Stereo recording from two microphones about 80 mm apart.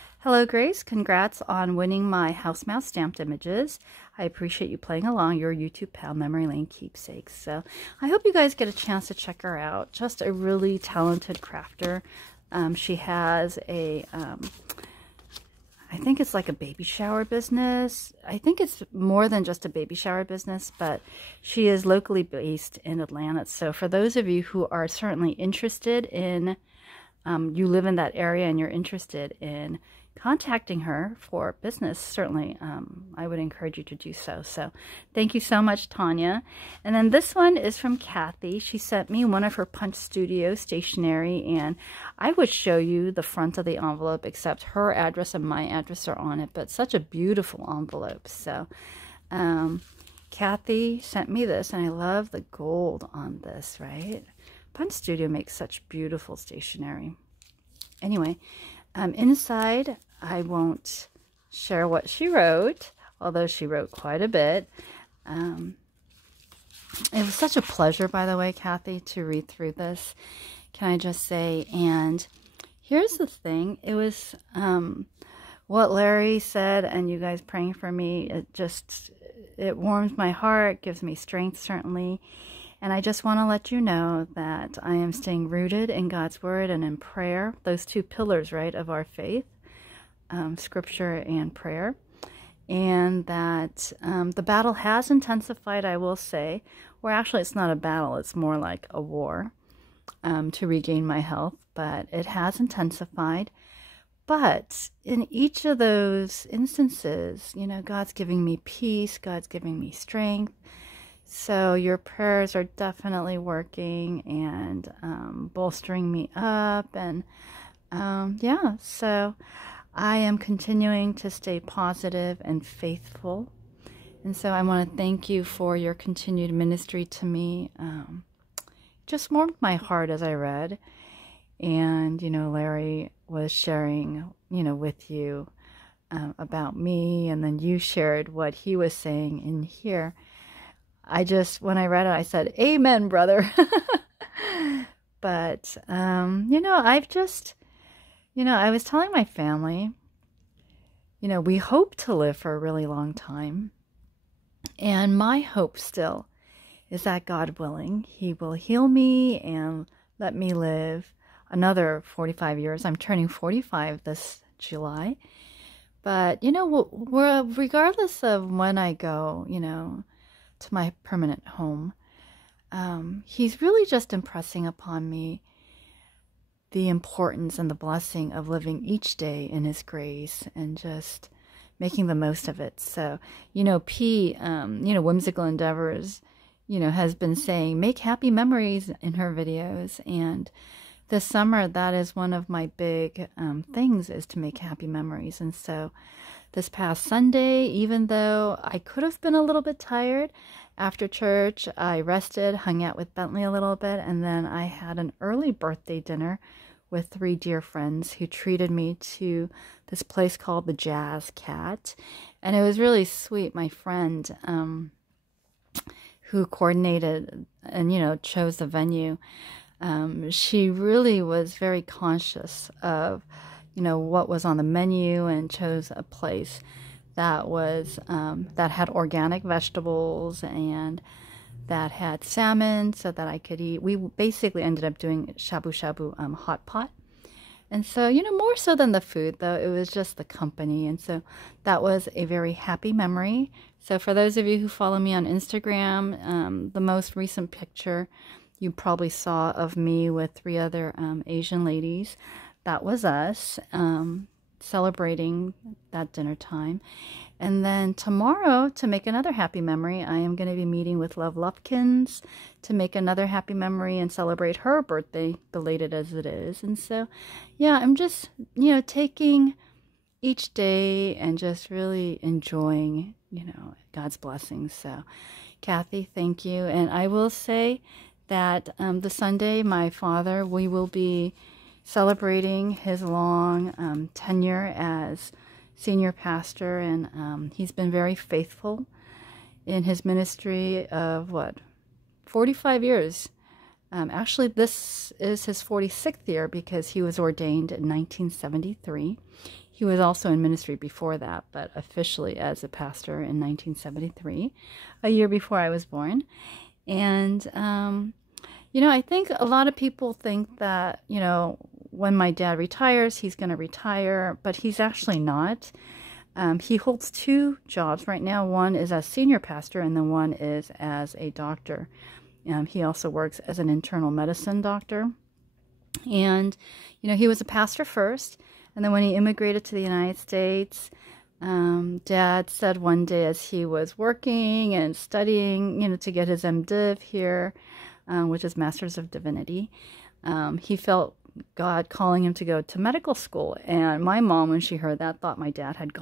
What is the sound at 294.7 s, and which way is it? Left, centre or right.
Speech, right.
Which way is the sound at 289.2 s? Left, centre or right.
Right.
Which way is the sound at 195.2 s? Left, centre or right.
Right.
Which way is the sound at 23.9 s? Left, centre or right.
Centre.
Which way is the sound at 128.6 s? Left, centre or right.
Right.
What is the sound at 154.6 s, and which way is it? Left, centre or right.
Speech, right.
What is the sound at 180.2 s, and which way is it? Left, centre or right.
Speech, right.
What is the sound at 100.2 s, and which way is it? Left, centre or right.
A woman's voice, right.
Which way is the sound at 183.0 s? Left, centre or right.
Right.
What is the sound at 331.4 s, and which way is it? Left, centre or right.
A woman's voice, right.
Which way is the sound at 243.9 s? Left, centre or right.
Right.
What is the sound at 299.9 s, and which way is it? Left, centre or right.
Speech, right.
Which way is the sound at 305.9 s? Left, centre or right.
Right.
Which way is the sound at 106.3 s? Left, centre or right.
Right.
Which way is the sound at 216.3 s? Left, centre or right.
Right.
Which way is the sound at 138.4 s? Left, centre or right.
Right.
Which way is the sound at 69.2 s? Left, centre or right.
Right.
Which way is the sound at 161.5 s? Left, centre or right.
Right.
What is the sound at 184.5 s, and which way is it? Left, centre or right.
Speech, right.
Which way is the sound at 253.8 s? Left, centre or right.
Right.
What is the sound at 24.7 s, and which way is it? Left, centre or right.
Speech, centre.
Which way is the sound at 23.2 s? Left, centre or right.
Right.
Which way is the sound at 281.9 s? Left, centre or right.
Right.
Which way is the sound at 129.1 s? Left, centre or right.
Right.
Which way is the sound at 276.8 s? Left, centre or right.
Right.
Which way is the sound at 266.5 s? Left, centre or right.
Right.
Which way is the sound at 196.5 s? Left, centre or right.
Right.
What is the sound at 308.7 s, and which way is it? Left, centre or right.
Speech, right.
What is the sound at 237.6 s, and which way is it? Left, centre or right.
Speech, right.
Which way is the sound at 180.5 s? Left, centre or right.
Right.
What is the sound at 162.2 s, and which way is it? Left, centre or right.
Speech, right.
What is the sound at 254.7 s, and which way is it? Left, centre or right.
A woman's voice, right.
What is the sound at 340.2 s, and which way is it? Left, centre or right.
A woman's voice, right.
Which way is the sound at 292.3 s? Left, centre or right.
Right.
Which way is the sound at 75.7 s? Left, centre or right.
Right.